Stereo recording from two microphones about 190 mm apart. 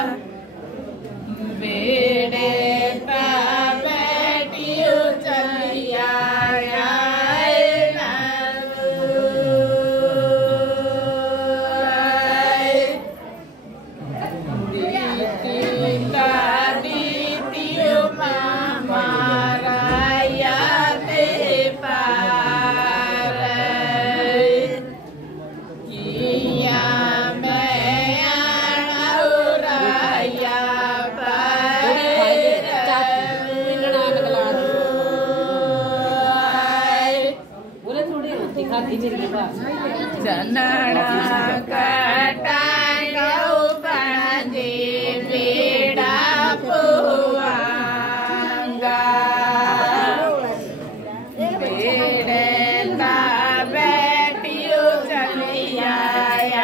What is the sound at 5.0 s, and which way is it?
Carnatic music, 20° left (ahead or behind).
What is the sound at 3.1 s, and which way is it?
Chant, 30° left (ahead or behind).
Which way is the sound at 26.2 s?
25° left (ahead or behind).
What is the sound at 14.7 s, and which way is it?
Music, 20° left (ahead or behind).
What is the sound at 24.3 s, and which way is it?
Mantra, centre (ahead or behind).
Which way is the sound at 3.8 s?
30° left (ahead or behind).